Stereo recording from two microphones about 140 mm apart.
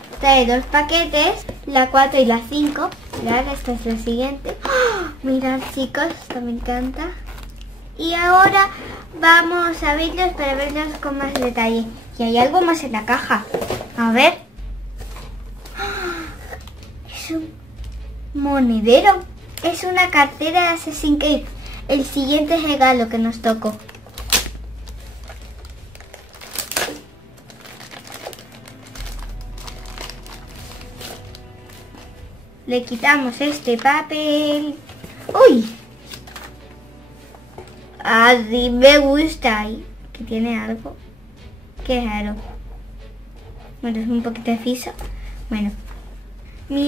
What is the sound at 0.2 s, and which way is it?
A child's voice, 25° right (ahead or behind).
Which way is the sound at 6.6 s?
25° right (ahead or behind).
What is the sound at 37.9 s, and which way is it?
A woman's voice, 15° right (ahead or behind).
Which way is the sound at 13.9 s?
Centre (ahead or behind).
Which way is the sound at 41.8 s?
10° right (ahead or behind).